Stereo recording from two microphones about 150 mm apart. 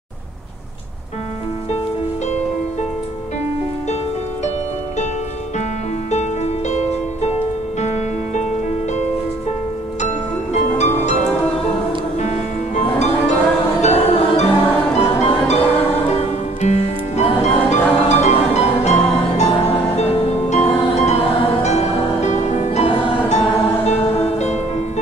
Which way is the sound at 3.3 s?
45° left (ahead or behind).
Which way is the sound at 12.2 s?
50° left (ahead or behind).